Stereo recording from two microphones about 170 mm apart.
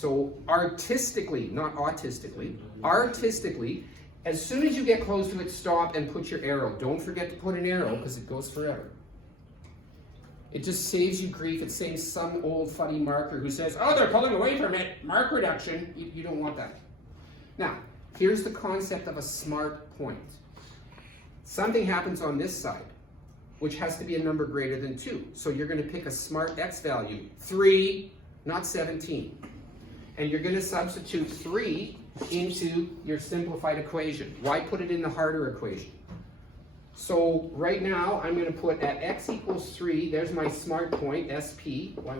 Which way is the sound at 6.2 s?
20° left (ahead or behind).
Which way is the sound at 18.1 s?
20° left (ahead or behind).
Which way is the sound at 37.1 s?
10° left (ahead or behind).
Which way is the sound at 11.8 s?
25° left (ahead or behind).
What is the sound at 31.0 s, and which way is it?
Speech, 5° left (ahead or behind).